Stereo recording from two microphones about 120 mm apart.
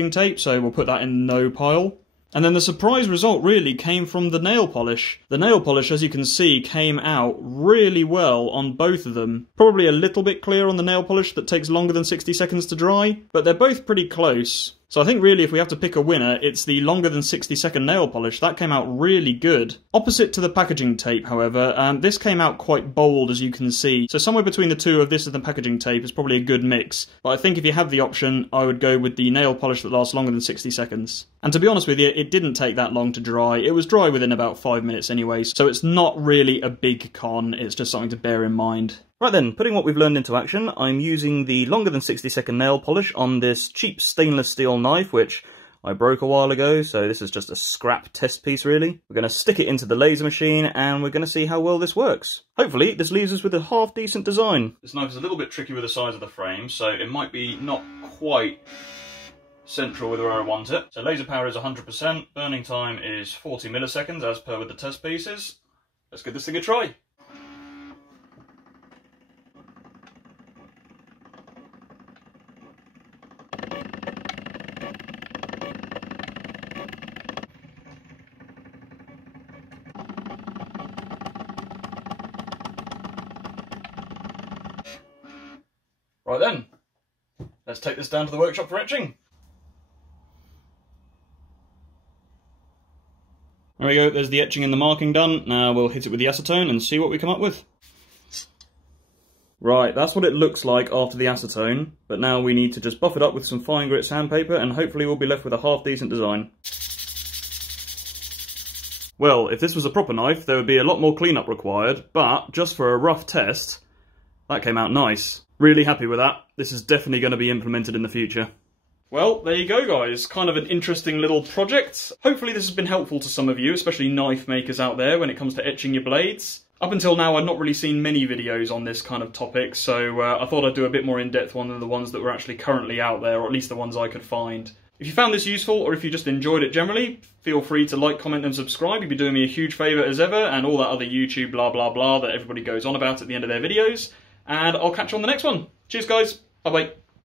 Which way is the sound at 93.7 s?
65° right (ahead or behind).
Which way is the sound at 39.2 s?
20° right (ahead or behind).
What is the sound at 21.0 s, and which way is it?
Speech, 40° left (ahead or behind).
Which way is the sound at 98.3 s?
5° left (ahead or behind).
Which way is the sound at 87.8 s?
20° right (ahead or behind).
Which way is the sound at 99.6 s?
25° right (ahead or behind).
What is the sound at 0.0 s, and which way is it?
Speech, 40° left (ahead or behind).